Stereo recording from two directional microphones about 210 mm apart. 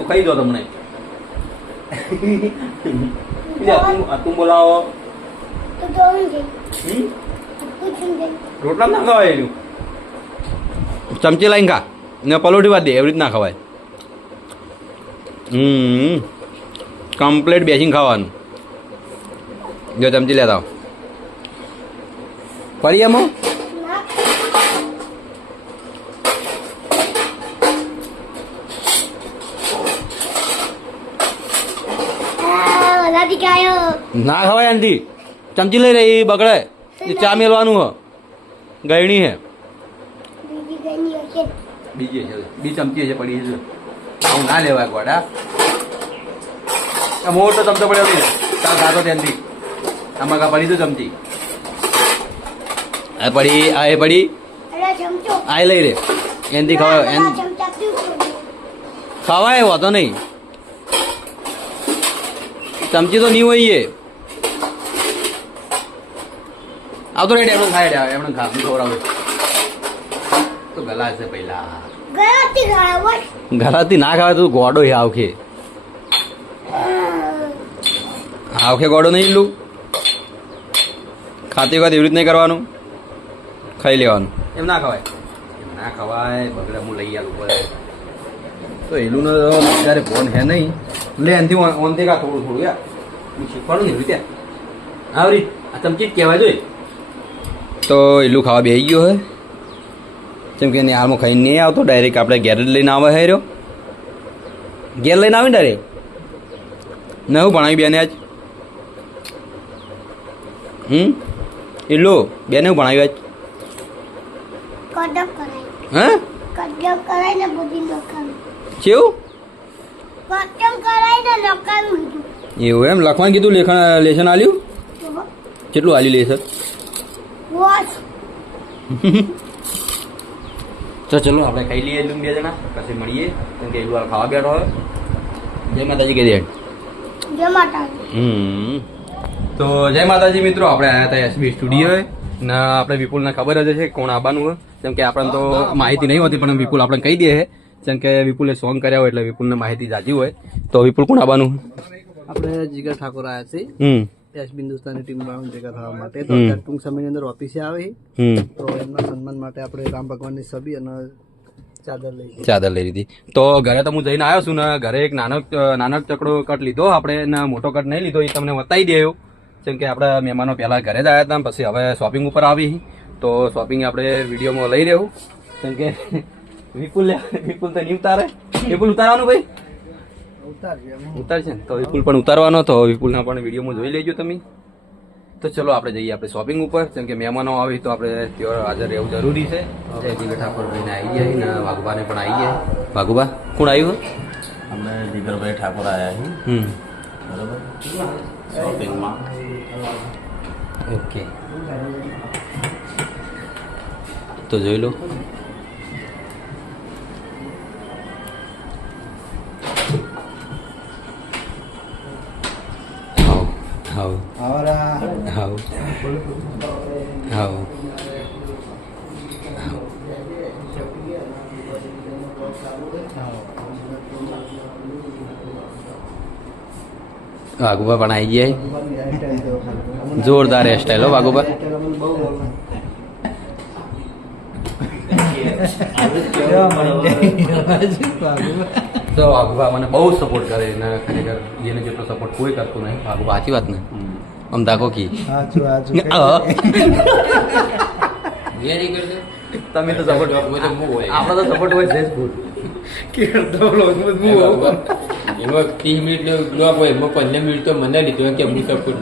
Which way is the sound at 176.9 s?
10° right (ahead or behind).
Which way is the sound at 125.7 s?
25° right (ahead or behind).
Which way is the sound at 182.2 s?
Centre (ahead or behind).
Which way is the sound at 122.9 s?
20° right (ahead or behind).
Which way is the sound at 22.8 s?
10° left (ahead or behind).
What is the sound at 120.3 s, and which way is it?
Speech, 10° right (ahead or behind).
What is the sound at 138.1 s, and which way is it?
Speech, centre (ahead or behind).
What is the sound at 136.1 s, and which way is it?
Speech, 5° right (ahead or behind).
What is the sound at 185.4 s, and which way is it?
A man's voice, centre (ahead or behind).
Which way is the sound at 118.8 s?
Centre (ahead or behind).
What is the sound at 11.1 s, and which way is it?
A man's voice, centre (ahead or behind).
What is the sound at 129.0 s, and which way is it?
Speech, centre (ahead or behind).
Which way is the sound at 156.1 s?
Centre (ahead or behind).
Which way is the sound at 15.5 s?
Centre (ahead or behind).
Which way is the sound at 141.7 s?
10° right (ahead or behind).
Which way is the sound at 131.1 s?
Centre (ahead or behind).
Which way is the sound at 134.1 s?
5° right (ahead or behind).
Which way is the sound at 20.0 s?
5° left (ahead or behind).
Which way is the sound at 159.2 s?
5° right (ahead or behind).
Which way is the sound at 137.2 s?
Centre (ahead or behind).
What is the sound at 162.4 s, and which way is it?
A man's voice, 5° left (ahead or behind).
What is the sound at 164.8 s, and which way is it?
A man's voice, centre (ahead or behind).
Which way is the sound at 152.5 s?
5° right (ahead or behind).